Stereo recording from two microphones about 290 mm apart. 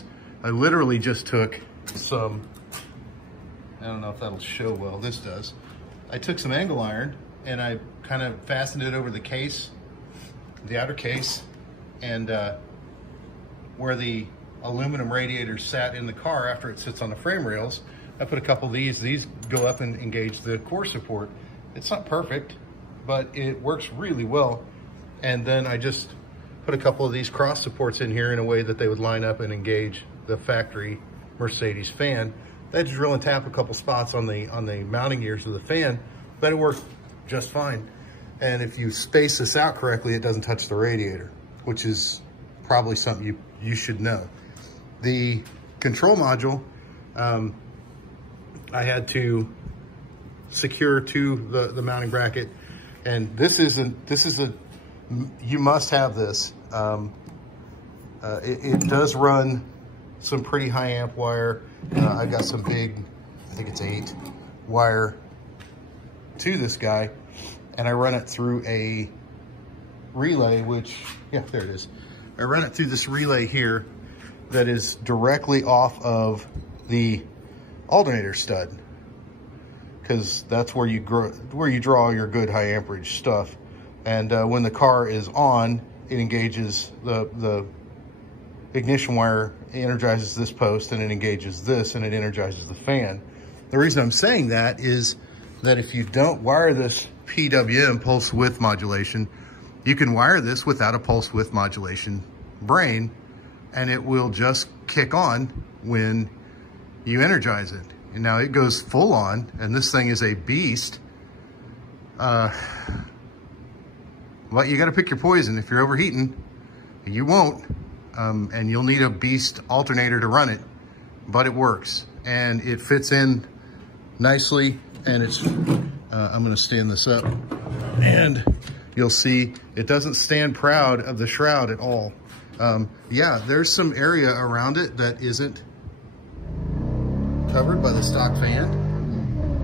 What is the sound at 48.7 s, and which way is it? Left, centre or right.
Speech, centre.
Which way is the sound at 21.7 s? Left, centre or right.
Centre.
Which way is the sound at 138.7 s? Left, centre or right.
Centre.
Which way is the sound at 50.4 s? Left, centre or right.
Centre.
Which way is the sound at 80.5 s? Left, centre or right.
Centre.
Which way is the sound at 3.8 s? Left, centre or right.
Centre.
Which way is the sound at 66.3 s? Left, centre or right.
Centre.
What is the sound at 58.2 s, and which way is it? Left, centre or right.
Speech, centre.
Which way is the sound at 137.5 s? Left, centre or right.
Centre.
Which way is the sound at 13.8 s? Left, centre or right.
Centre.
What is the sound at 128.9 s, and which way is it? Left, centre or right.
Speech, centre.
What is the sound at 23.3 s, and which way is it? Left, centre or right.
Speech, centre.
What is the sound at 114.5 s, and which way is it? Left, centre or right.
A man's voice, centre.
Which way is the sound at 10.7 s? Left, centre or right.
Centre.